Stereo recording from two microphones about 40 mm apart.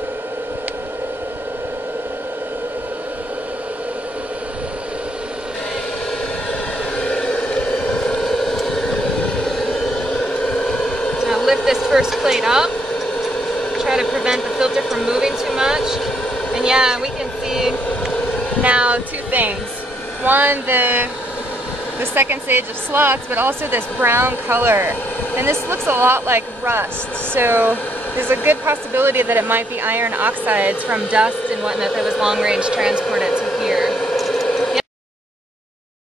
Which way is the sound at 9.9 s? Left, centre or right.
Centre.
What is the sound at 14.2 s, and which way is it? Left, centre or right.
Speech, centre.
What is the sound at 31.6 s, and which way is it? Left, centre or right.
Speech, centre.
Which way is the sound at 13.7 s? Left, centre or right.
Centre.